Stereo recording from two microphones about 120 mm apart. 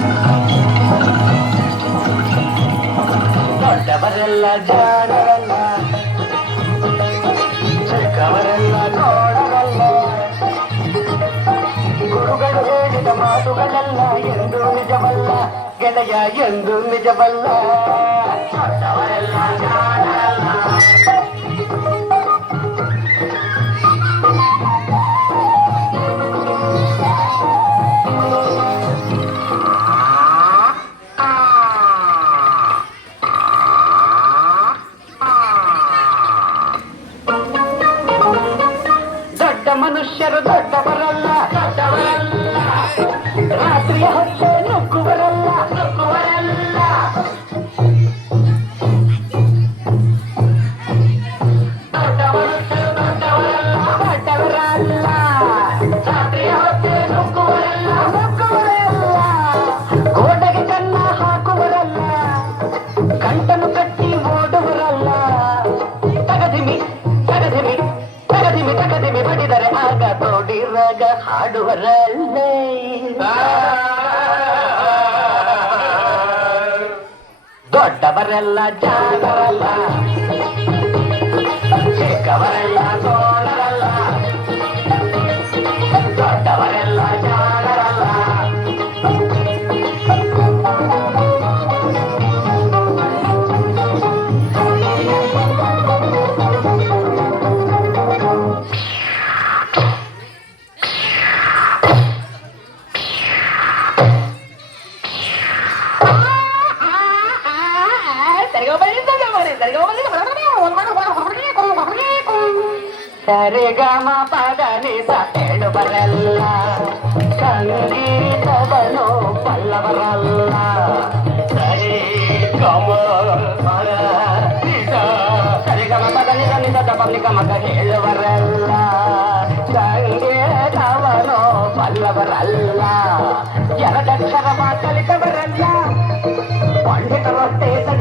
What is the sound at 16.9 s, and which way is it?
Speech, 35° right (ahead or behind).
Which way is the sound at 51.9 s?
40° right (ahead or behind).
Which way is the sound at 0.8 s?
45° right (ahead or behind).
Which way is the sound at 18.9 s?
35° right (ahead or behind).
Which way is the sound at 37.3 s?
45° right (ahead or behind).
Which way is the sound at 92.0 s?
40° right (ahead or behind).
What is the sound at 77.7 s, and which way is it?
Music, 40° right (ahead or behind).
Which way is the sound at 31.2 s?
45° right (ahead or behind).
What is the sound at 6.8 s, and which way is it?
Music, 40° right (ahead or behind).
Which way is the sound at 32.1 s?
45° right (ahead or behind).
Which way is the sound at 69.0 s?
40° right (ahead or behind).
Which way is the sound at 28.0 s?
35° right (ahead or behind).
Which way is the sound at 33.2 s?
45° right (ahead or behind).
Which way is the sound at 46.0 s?
45° right (ahead or behind).